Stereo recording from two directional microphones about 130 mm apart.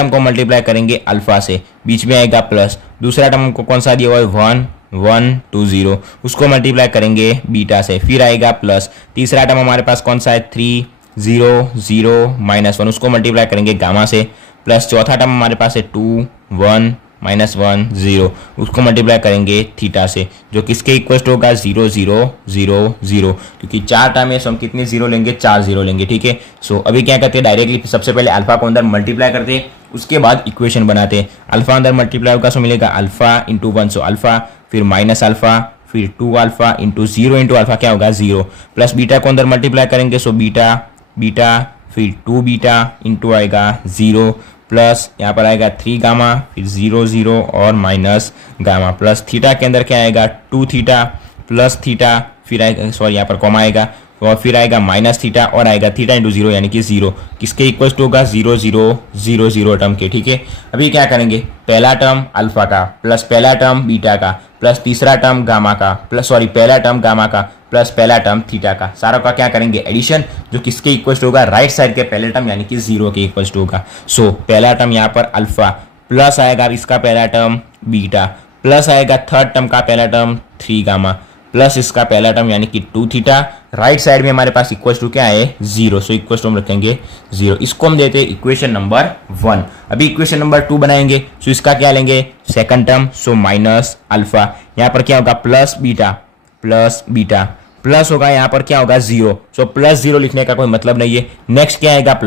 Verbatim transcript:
को मल्टीप्लाई करेंगे अल्फा से, बीच में आएगा प्लस। दूसरा टर्म हमको कौन सा दिया हुआ है, वन वन टू जीरो, उसको मल्टीप्लाई करेंगे बीटा से, फिर आएगा प्लस। तीसरा टर्म हमारे पास कौन सा है, three zero zero minus one, उसको मल्टीप्लाई करेंगे गामा से, प्लस। चौथा टर्म हमारे पास है to one minus one zero, उसको मल्टीप्लाई करेंगे थीटा से, जो किसके इक्वल होगा, जीरो जीरो जीरो जीरो, क्योंकि चार टर्म है सो हम कितने जीरो लेंगे, चार जीरो लेंगे। ठीक है, सो अभी क्या करते हैं, डायरेक्टली सबसे पहले अल्फा को अंदर मल्टीप्लाई करते हैं, उसके बाद इक्वेशन बनाते हैं। अल्फा अंदर मल्टीप्लाई होगा सो मिलेगा alpha into one, so alpha, फिर माइनस अल्फा, फिर to alpha into zero into alpha क्या होगा, जीरो, प्लस बीटा को अंदर मल्टीप्लाई करेंगे सो बीटा बीटा फिर टू बीटा इंटू आएगा जीरो, प्लस यहाँ पर आएगा थ्री गामा, फिर जीरो जीरो और माइनस गामा, प्लस थीटा के अंदर क्या आएगा, टू थीटा प्लस थीटा, फिर आएगा सॉरी यहाँ पर कॉमा आएगा, और फिर आएगा माइनस थीटा और आएगा थीटा इंटू जीरो यानी कि जीरो, किसके इक्वल टू होगा, zero zero zero zero term के। ठीक है, अभी क्या करेंगे, पहला टर्म अल्फा का प्लस पहला टर्म बीटा का प्लस तीसरा टर्म गामा का प्लस सॉरी पहला टर्म गामा का प्लस पहला टर्म थीटा का, सारा का क्या करेंगे एडिशन, जो किसके इक्वल होगा, राइट साइड के पहले टर्म यानी कि जीरो के इक्वल होगा। सो so, पहला टर्म यहाँ पर अल्फा प्लस आएगा इसका पहला टर्म बीटा, प्लस आएगा थर्ड टर्म का पहला टर्म थ्री गामा, प्लस इसका पहला टर्म यानी कि टू थीटा, राइट साइड में हमारे पास इक्वल टू क्या है, जीरो, सो इक्वल टू हम रखेंगे जीरो। इसको हम देते हैं इक्वेशन नंबर वन। अभी इक्वेशन नंबर टू बनाएंगे, सो इसका क्या लेंगे, second term, so minus alpha, यहाँ पर क्या होगा, plus beta plus beta, plus होगा यहाँ पर क्या होगा, जीरो, सो प्लस जीरो लिखने का कोई मतलब नहीं है। नेक्स्ट क्या आएगा,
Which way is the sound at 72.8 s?
45° left (ahead or behind).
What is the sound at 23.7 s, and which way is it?
Speech, 35° left (ahead or behind).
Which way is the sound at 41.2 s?
65° left (ahead or behind).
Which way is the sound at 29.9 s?
30° left (ahead or behind).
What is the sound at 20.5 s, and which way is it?
Speech, 90° left.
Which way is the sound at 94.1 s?
65° left (ahead or behind).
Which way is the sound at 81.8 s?
50° left (ahead or behind).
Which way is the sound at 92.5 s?
80° left.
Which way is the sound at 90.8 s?
40° left (ahead or behind).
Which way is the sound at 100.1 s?
40° left (ahead or behind).